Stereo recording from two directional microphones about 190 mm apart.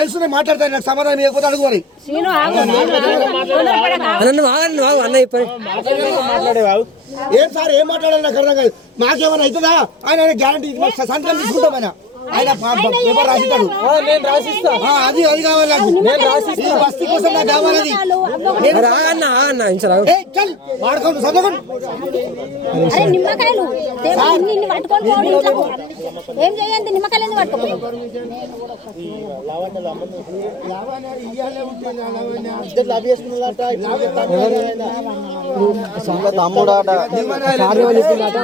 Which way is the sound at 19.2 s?
90° right.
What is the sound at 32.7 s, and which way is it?
Speech, 20° right (ahead or behind).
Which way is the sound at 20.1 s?
25° right (ahead or behind).